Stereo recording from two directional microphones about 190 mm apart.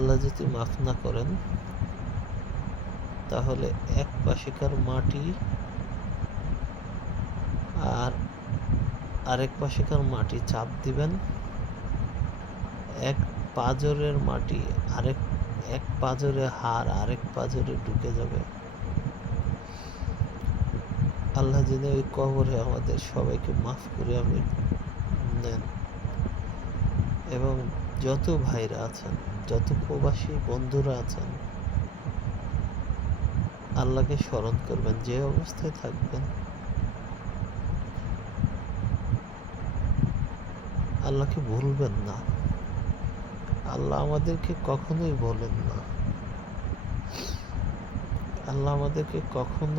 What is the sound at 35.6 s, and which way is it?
Speech, 20° right (ahead or behind).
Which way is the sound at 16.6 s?
Centre (ahead or behind).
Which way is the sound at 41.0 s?
Centre (ahead or behind).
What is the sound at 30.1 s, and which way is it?
Speech, 20° right (ahead or behind).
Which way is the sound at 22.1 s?
Centre (ahead or behind).